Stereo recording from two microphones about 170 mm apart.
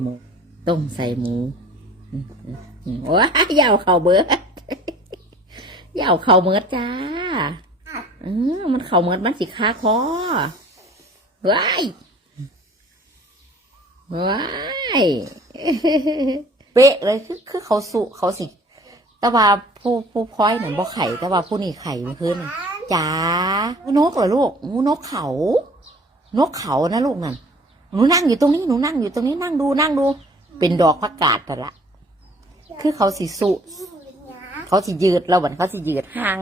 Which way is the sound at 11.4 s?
25° right (ahead or behind).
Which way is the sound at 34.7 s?
20° right (ahead or behind).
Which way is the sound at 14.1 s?
25° right (ahead or behind).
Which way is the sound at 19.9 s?
25° right (ahead or behind).